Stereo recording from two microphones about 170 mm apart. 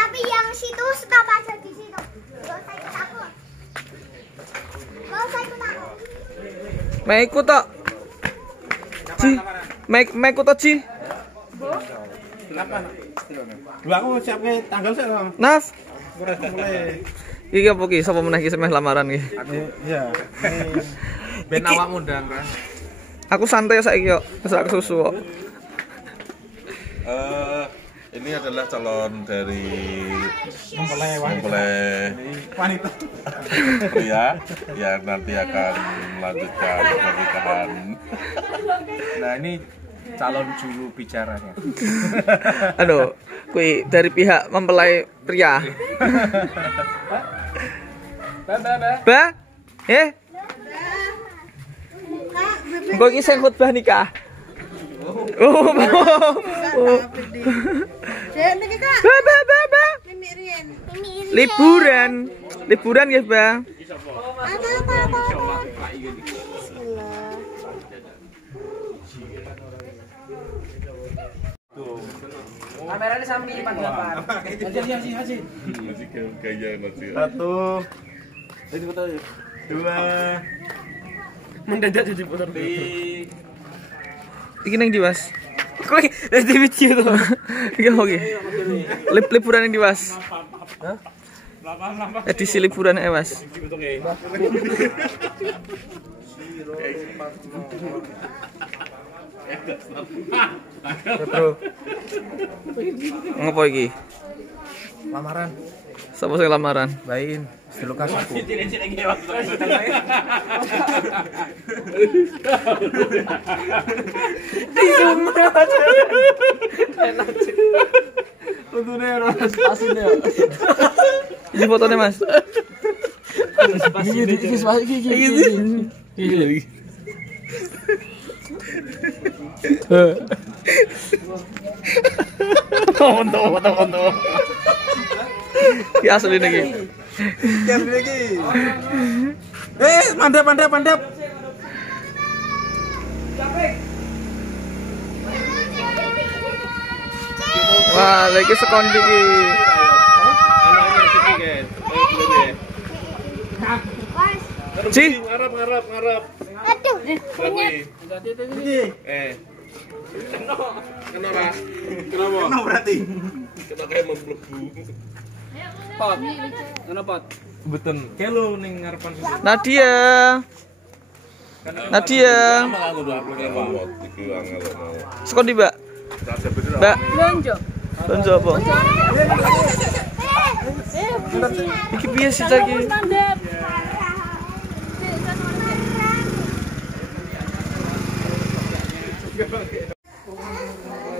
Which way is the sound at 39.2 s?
10° right (ahead or behind).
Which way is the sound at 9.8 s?
Centre (ahead or behind).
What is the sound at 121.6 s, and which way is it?
Speech, 5° left (ahead or behind).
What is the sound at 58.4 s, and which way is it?
Speech, 75° left (ahead or behind).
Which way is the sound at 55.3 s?
5° left (ahead or behind).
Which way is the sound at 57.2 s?
5° left (ahead or behind).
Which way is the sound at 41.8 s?
Centre (ahead or behind).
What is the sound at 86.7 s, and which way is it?
Speech, 40° left (ahead or behind).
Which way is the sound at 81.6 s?
70° left (ahead or behind).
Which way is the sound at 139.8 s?
15° left (ahead or behind).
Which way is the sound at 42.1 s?
10° right (ahead or behind).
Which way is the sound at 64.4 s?
65° left (ahead or behind).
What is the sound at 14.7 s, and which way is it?
Speech, 65° left (ahead or behind).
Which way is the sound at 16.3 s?
90° left.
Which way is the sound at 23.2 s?
Centre (ahead or behind).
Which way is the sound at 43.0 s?
10° left (ahead or behind).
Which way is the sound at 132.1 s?
5° left (ahead or behind).